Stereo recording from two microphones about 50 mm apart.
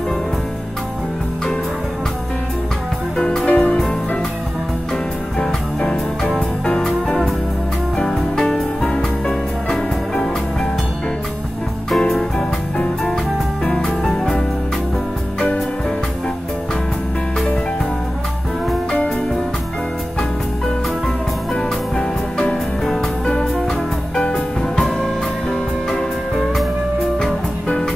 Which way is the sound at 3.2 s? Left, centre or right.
Centre.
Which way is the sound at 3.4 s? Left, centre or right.
Left.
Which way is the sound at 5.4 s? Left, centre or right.
Centre.